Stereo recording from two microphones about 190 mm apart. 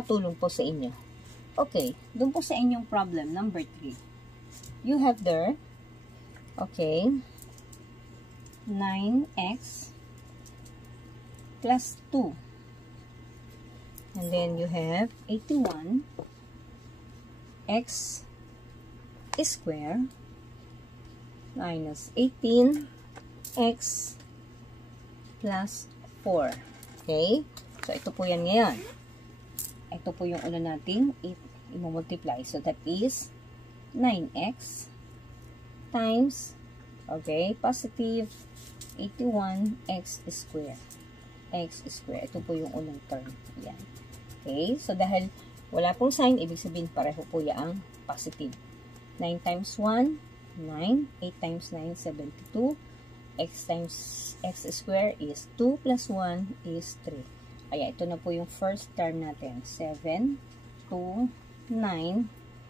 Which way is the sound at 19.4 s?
15° left (ahead or behind).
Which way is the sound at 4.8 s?
25° left (ahead or behind).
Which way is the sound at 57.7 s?
20° left (ahead or behind).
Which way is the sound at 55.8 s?
5° left (ahead or behind).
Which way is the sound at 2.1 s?
10° left (ahead or behind).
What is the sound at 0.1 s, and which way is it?
Speech, 20° left (ahead or behind).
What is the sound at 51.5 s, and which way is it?
Speech, 10° left (ahead or behind).